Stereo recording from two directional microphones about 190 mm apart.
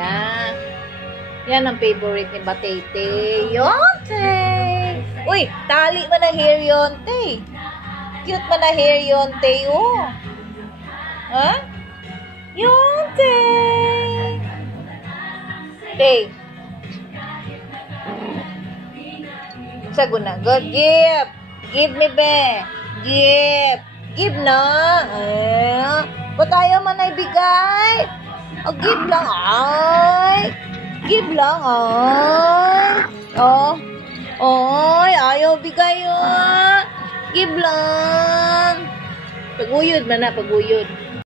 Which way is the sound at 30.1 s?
20° left (ahead or behind).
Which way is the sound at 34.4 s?
25° left (ahead or behind).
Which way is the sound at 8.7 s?
50° left (ahead or behind).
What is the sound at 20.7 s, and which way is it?
A woman's voice, 25° left (ahead or behind).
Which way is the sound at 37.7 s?
45° left (ahead or behind).